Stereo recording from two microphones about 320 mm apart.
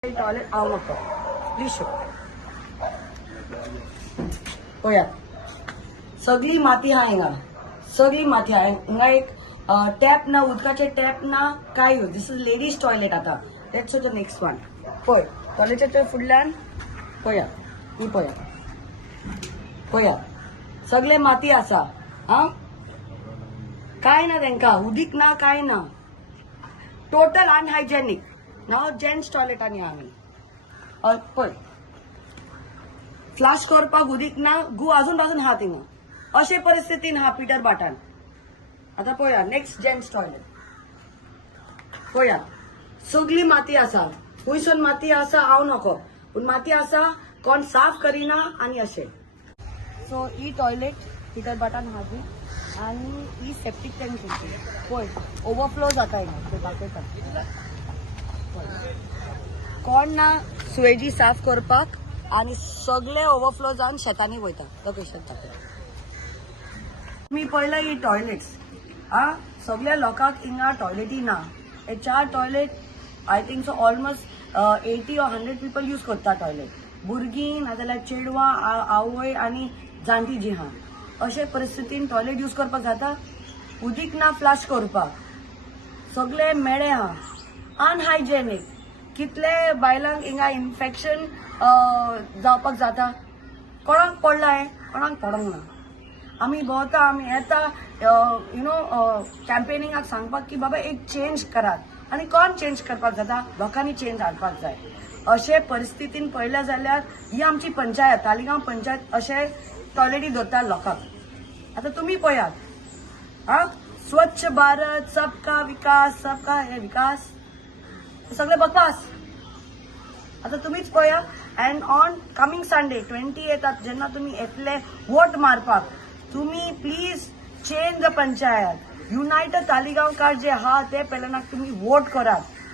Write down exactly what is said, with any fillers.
Dolar almak o. Liso. Oya. सगळी माती हा हिंगा सगळी माती हा हिंगा एक टॅप ना उदकाचे टॅप ना काय हो दिस इज लेडीज टॉयलेट आता लेट्स द नेक्स्ट वन पळय टॉयलेटाच्या फुडल्यान पळया ही पळया पळया सगळे माती आसा हा काय ना तेंका उदीक ना काय ना टोटल अनहायजेनिक नाव जेंट्स टॉयलेट आनी आमी पळय फ्लाश करपाक उदीक ना गू अजून पासून हा थिंगा अशे परिस्थितीन हा पीटर बाटान आता पळया नेक्स्ट जेंट्स टॉयलेट पळया सगळी माती आसा खुंयसून माती आसा हांव नको पूण माती आसा कोण साफ करिना आनी अशें सो ही टॉयलेट पीटर बाटान हाजी आनी ही सेप्टीक टँक पळय ओवरफ्लो जाता हिंगा दाखयता कोण ना सुवेजी साफ करपाक आणि सगळे ओवरफ्लो जावन शेतांनी वयता लोकेशन दाखय मी पळयला ही टॉयलेट्स आ सगळ्या लोकांक हिंगा टॉयलेटी ना हे चार toilet I think so almost eighty और हंड्रेड पीपल यूज करता टॉयलेट भुरगीं नाजाल्यार चेडवां आवय आनी जाणटी जी हा अशे परिस्थितीन टॉयलेट यूज करपाक जाता उदीक ना फ्लाश करपाक सगळे मेळे हा अनहायजेनिक कितले बायलांक हिंगा इन्फेक्शन जावपाक जाता कोणाक पडला हे कोणाक पडोंक ना आमी भोंवता आमी येता यु नो कॅम्पेनिंगाक सांगपाक की बाबा एक चेंज करात आनी कोण चेंज करपाक जाता लोकांनी चेंज हाडपाक जाय अशे परिस्थितीन पळयल्या जाल्यार ही आमची पंचायत तालिगांव पंचायत अशे टॉयलेटी दवरता लोकांक आता तुमी पळयात हा स्वच्छ भारत सबका विकास सबका हे विकास सगळे बकवास आता तुम्हीच पळया and on coming Sunday twenty येतात जेन्ना तुम्ही येतले वोट मारपाक तुम्ही please change the panchayat United तालिगांवकार जे हा ते पेलनाक तुम्ही वोट करात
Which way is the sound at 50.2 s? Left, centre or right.
Centre.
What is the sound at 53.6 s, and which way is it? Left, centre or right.
Speech, centre.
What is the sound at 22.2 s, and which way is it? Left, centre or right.
Speech, centre.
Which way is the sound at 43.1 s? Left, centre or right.
Left.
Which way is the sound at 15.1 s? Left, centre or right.
Left.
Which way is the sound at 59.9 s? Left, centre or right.
Left.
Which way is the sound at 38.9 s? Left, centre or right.
Left.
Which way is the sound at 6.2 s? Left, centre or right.
Centre.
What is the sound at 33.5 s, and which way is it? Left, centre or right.
A woman's voice, centre.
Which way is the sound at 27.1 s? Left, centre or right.
Left.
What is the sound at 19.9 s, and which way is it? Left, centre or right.
A woman's voice, centre.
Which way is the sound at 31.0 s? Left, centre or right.
Centre.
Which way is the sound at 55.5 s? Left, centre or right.
Centre.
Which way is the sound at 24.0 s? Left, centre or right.
Left.